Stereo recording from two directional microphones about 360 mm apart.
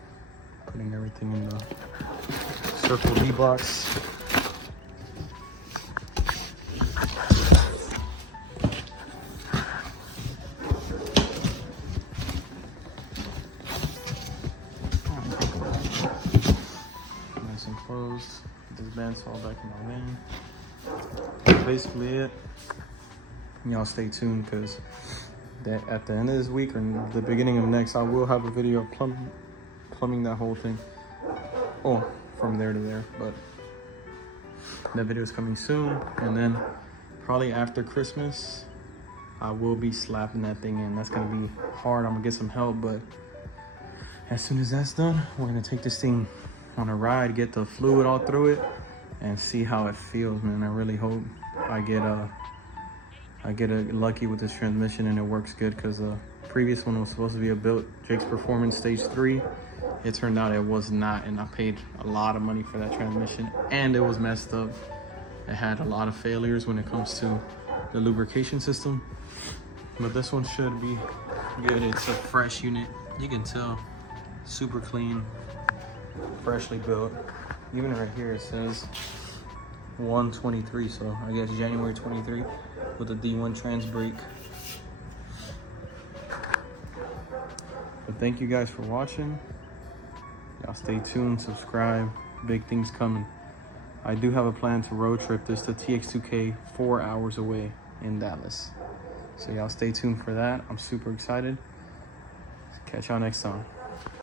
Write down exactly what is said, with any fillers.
Putting everything in the Circle D box. Nice and closed. Put this bandsaw back in my lane. That's basically it. Y'all stay tuned, because that at the end of this week or the beginning of next, I will have a video of plumbing, plumbing that whole thing. Oh, from there to there, but that video is coming soon. And then probably after Christmas, I will be slapping that thing in. That's gonna be hard. I'm gonna get some help, but as soon as that's done, we're gonna take this thing on a ride, get the fluid all through it, and see how it feels, man. I really hope I get a I get a lucky with this transmission and it works good, because the previous one was supposed to be a built Jake's Performance Stage three. It turned out it was not, and I paid a lot of money for that transmission, and it was messed up. It had a lot of failures when it comes to the lubrication system, but this one should be good. It's a fresh unit. You can tell, super clean, freshly built. Even right here it says one twenty-three, so I guess January twenty-three, with a D one trans brake. But thank you guys for watching. Y'all stay tuned, subscribe, big things coming. I do have a plan to road trip this to T X two K, four hours away in Dallas. So y'all stay tuned for that. I'm super excited. Catch y'all next time.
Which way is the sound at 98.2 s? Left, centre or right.
Centre.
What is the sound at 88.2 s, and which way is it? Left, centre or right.
Speech, centre.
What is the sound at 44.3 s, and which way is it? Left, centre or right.
Speech, centre.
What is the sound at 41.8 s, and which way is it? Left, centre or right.
Speech, centre.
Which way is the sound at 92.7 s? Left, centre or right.
Centre.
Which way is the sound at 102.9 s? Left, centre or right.
Centre.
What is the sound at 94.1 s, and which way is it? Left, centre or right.
Speech, centre.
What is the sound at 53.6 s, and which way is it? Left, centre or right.
Speech, centre.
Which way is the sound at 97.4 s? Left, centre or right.
Right.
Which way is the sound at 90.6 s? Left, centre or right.
Centre.